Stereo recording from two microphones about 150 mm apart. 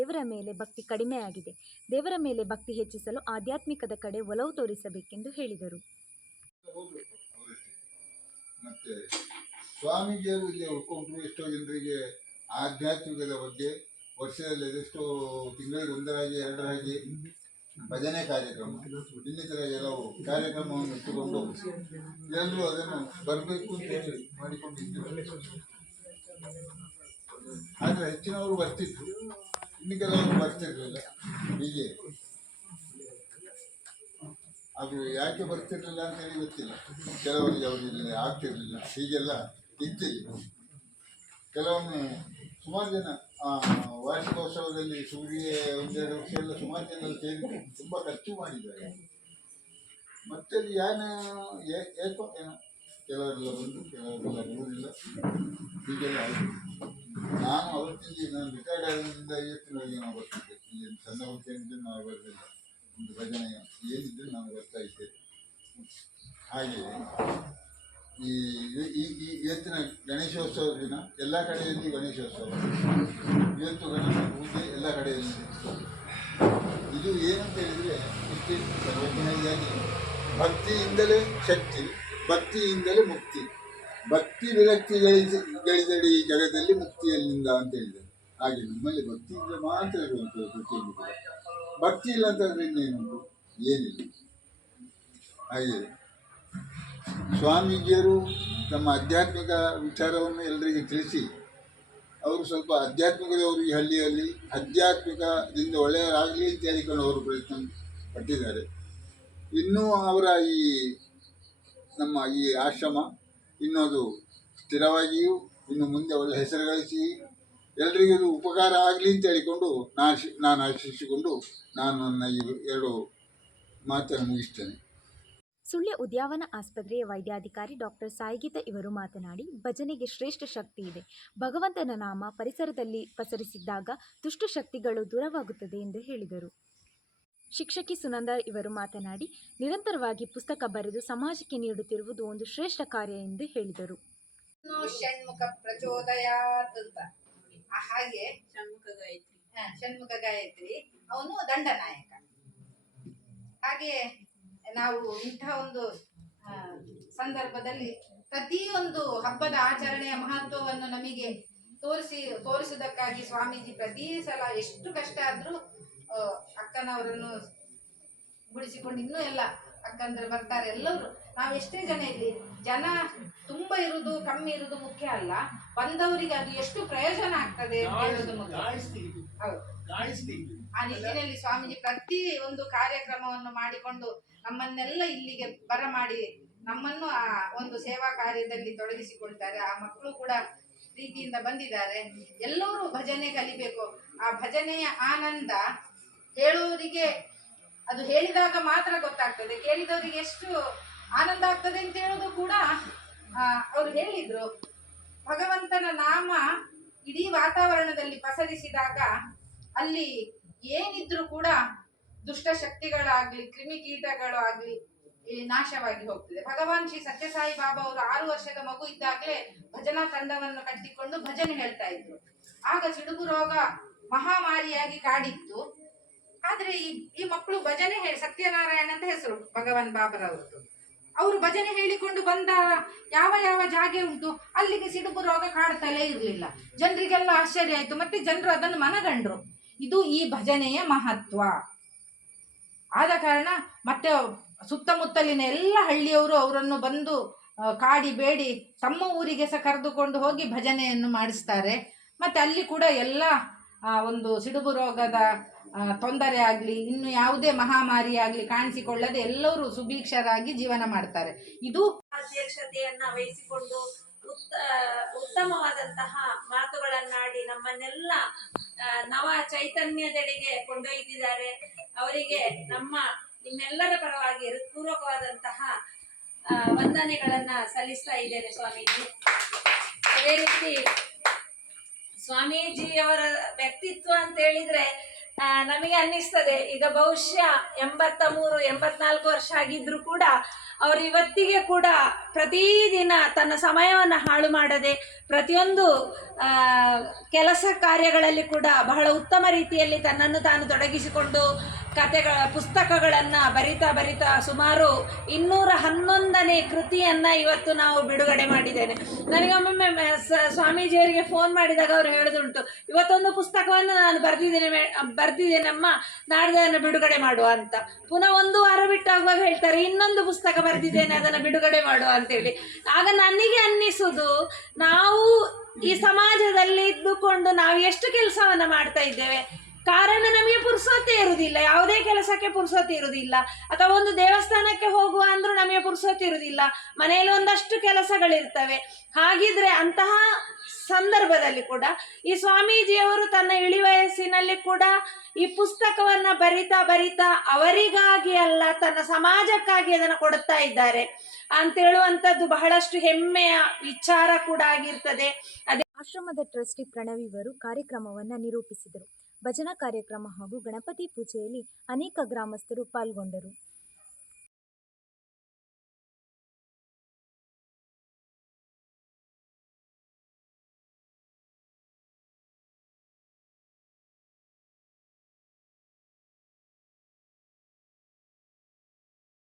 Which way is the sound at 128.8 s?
20° left (ahead or behind).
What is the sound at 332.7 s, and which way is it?
Speech, 15° left (ahead or behind).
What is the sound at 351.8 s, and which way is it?
Speech, 15° left (ahead or behind).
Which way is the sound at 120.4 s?
5° right (ahead or behind).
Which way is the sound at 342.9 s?
15° left (ahead or behind).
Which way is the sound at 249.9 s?
10° left (ahead or behind).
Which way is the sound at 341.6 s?
15° left (ahead or behind).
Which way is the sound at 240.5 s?
10° left (ahead or behind).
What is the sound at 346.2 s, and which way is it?
Speech, 20° left (ahead or behind).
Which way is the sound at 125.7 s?
10° left (ahead or behind).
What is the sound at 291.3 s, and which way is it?
Speech, 40° left (ahead or behind).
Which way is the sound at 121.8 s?
10° left (ahead or behind).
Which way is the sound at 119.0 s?
15° left (ahead or behind).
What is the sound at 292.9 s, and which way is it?
Speech, 15° left (ahead or behind).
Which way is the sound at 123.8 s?
15° left (ahead or behind).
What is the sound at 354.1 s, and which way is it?
Speech, 20° left (ahead or behind).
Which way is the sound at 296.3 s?
50° left (ahead or behind).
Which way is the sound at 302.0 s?
20° left (ahead or behind).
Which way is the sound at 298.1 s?
20° left (ahead or behind).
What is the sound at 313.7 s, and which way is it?
A woman's voice, 20° left (ahead or behind).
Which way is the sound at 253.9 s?
15° left (ahead or behind).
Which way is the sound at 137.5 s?
10° left (ahead or behind).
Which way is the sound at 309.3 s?
25° left (ahead or behind).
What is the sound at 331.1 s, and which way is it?
A woman's voice, 15° left (ahead or behind).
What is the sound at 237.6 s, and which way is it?
A woman's voice, 10° left (ahead or behind).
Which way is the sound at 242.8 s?
10° left (ahead or behind).